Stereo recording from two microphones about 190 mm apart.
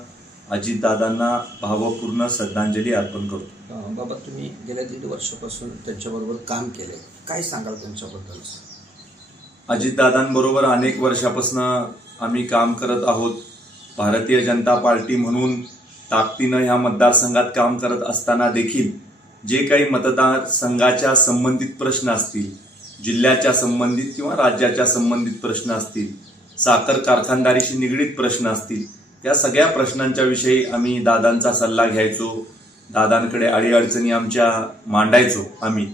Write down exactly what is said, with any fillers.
अजितदादांना भावपूर्ण श्रद्धांजली अर्पण करतो. बाबा, तुम्ही गेल्या दीड वर्षापासून त्यांच्याबरोबर काम केले, काय सांगाल त्यांच्याबद्दल? अजितदादांबरोबर अनेक वर्षापासून आम्ही काम करत आहोत. भारतीय जनता पार्टी म्हणून ताकदीनं ह्या मतदारसंघात काम करत असताना देखील जे काही मतदारसंघाच्या संबंधित प्रश्न असतील, जिल्ह्याच्या संबंधित किंवा राज्याच्या संबंधित प्रश्न असतील, साखर कारखानदारीशी निगडीत प्रश्न असतील, या सगळ्या प्रश्नांच्या विषयी आम्ही दादांचा सल्ला घ्यायचो, दादांकडे अडीअडचणी आमच्या मांडायचो आम्ही.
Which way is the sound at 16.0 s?
5° left (ahead or behind).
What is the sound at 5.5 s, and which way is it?
Speech, 30° right (ahead or behind).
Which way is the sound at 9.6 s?
5° left (ahead or behind).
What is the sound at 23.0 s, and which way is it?
A man's voice, 5° left (ahead or behind).